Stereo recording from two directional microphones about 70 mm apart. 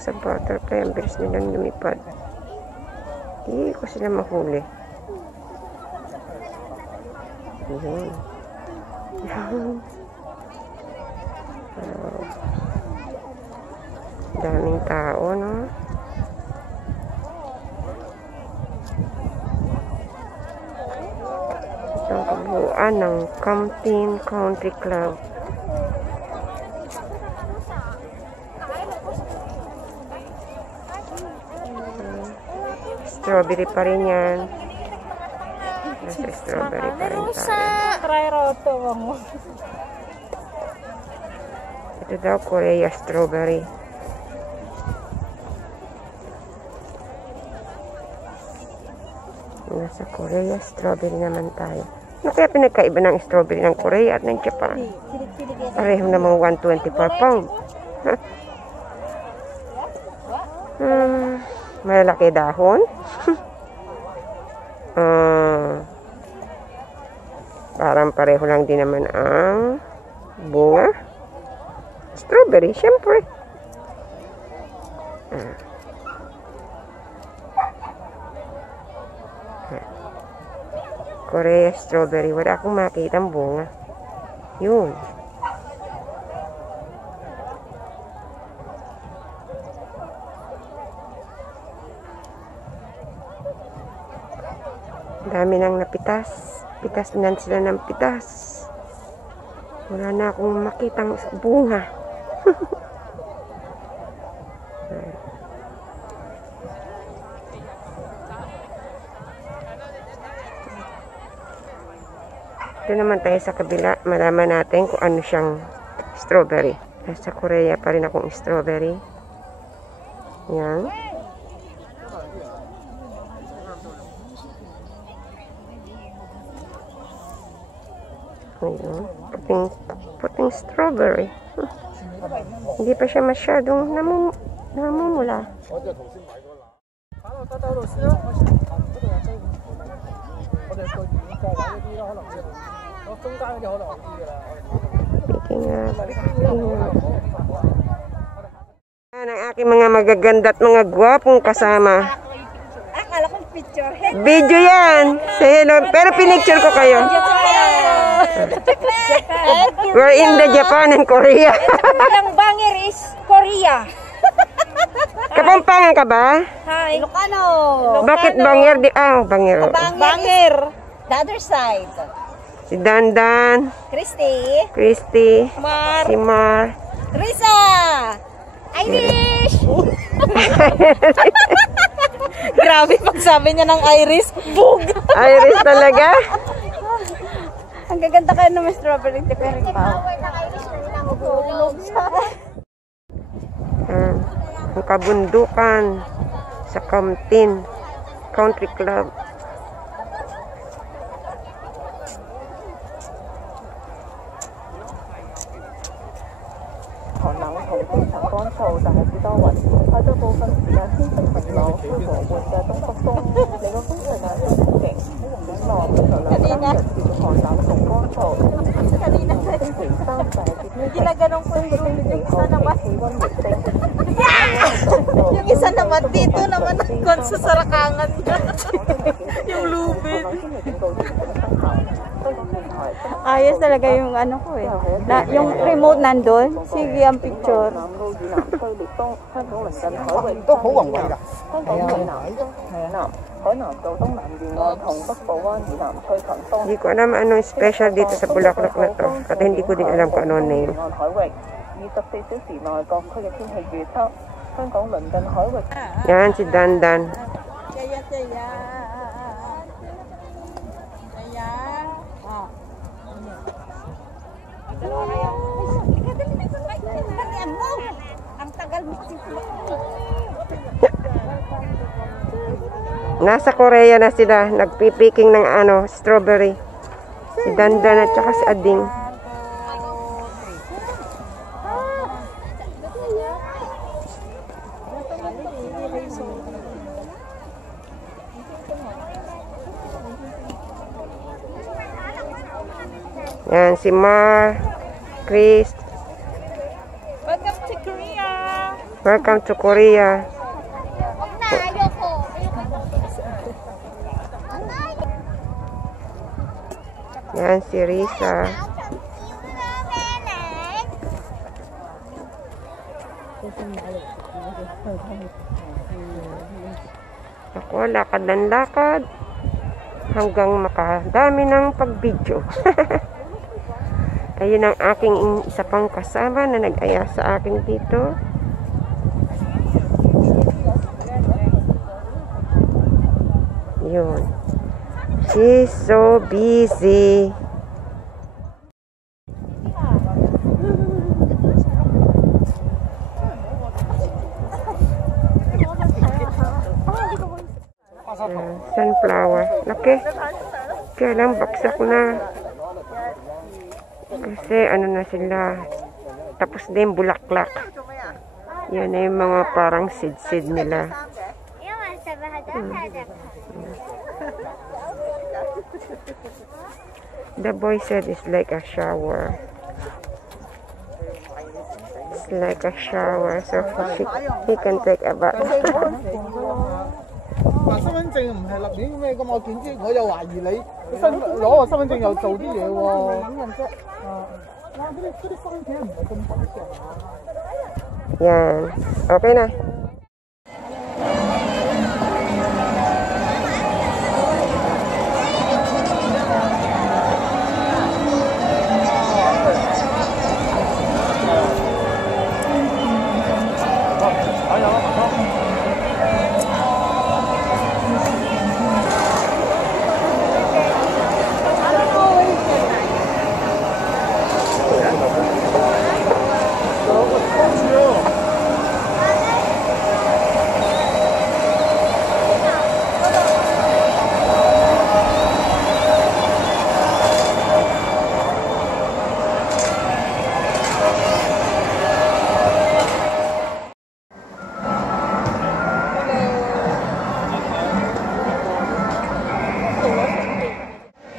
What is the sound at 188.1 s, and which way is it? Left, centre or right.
A child's voice, centre.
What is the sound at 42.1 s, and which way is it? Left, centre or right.
Speech, centre.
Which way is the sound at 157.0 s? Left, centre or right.
Left.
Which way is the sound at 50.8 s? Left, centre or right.
Left.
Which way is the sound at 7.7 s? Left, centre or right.
Centre.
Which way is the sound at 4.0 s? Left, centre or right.
Centre.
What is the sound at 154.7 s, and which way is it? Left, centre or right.
A woman's voice, centre.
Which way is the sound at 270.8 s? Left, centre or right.
Centre.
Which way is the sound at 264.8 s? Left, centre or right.
Left.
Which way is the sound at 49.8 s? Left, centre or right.
Left.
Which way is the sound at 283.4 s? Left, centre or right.
Centre.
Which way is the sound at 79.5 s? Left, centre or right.
Left.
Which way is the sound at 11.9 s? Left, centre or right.
Centre.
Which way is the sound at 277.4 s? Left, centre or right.
Left.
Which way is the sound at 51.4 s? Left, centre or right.
Left.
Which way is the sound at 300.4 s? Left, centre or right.
Centre.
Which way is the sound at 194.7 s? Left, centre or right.
Centre.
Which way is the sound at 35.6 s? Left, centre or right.
Centre.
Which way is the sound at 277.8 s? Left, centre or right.
Left.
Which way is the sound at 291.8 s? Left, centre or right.
Left.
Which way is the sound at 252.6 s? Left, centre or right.
Right.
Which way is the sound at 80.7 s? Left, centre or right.
Left.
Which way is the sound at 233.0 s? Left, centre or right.
Centre.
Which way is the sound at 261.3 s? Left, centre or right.
Left.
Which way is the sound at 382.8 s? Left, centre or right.
Centre.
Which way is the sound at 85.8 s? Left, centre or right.
Left.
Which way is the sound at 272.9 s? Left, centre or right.
Left.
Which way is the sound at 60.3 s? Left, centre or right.
Left.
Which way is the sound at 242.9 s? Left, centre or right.
Right.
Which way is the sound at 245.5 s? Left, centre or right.
Right.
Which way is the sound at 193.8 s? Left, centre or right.
Centre.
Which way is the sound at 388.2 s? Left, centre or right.
Left.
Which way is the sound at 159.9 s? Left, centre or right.
Centre.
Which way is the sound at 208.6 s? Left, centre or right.
Right.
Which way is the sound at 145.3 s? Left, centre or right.
Left.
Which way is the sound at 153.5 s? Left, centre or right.
Left.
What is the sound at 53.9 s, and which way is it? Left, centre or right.
A man's voice, centre.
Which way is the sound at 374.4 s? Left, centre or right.
Left.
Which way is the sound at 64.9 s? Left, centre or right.
Left.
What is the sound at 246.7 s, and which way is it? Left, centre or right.
Speech, centre.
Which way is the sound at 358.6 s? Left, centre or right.
Centre.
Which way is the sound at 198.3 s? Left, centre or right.
Centre.